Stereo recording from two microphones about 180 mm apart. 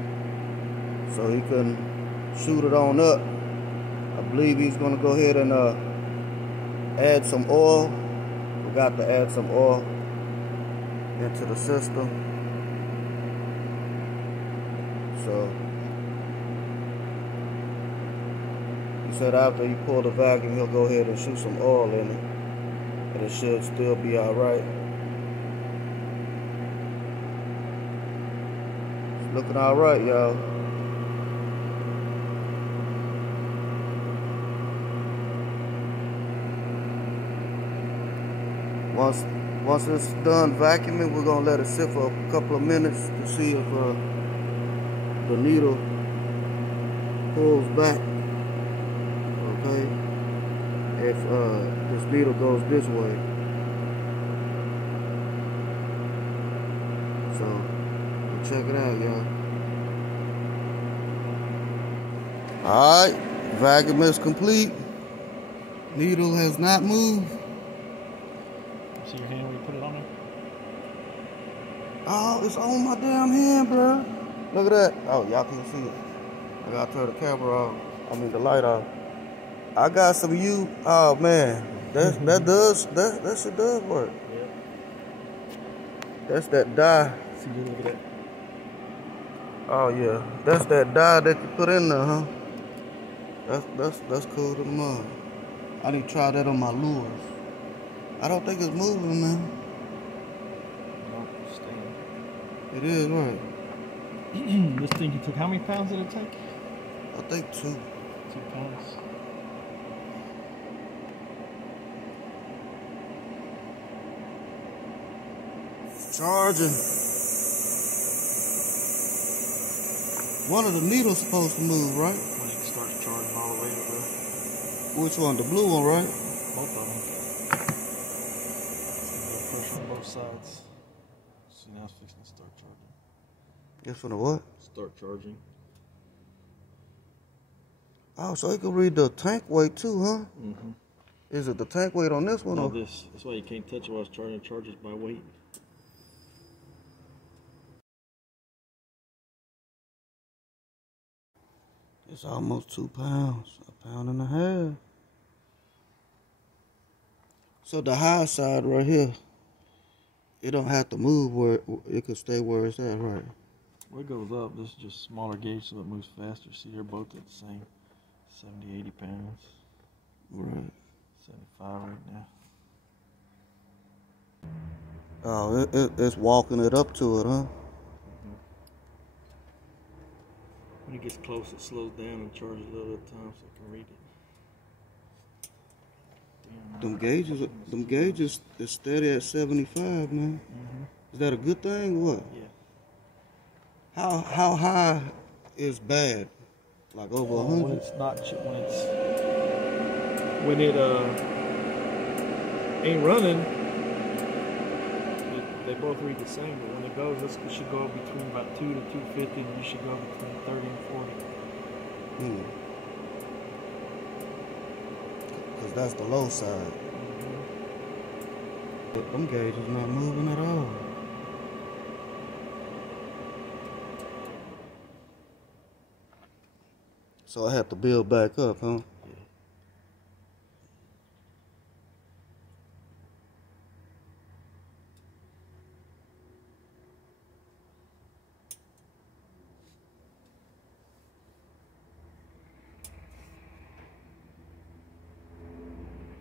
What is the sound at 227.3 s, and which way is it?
Speech, 30° left (ahead or behind).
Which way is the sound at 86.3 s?
10° left (ahead or behind).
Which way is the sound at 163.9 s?
25° right (ahead or behind).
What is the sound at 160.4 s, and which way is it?
Speech, 30° left (ahead or behind).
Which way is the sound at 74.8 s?
25° left (ahead or behind).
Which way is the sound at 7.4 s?
25° left (ahead or behind).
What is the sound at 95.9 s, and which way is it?
Speech, 30° left (ahead or behind).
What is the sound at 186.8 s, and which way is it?
Speech, 35° left (ahead or behind).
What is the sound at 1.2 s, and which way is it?
A man's voice, 25° left (ahead or behind).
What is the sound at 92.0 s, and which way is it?
A man's voice, 5° left (ahead or behind).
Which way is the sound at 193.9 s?
35° left (ahead or behind).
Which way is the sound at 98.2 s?
20° left (ahead or behind).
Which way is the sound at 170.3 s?
35° left (ahead or behind).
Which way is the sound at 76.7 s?
20° left (ahead or behind).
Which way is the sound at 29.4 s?
25° left (ahead or behind).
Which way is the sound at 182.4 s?
25° right (ahead or behind).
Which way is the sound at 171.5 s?
25° right (ahead or behind).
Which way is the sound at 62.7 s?
20° left (ahead or behind).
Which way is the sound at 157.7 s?
30° left (ahead or behind).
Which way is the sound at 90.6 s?
10° right (ahead or behind).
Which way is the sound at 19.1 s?
25° left (ahead or behind).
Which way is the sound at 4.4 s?
25° left (ahead or behind).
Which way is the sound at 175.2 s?
15° left (ahead or behind).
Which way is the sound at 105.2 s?
35° right (ahead or behind).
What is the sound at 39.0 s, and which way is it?
A man's voice, 15° left (ahead or behind).